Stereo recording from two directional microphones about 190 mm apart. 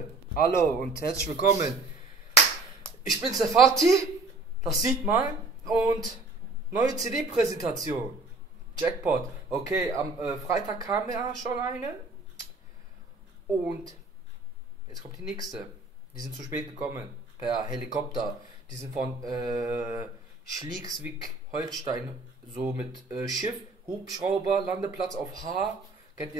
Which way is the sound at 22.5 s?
20° right (ahead or behind).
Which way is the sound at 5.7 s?
15° right (ahead or behind).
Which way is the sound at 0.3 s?
50° left (ahead or behind).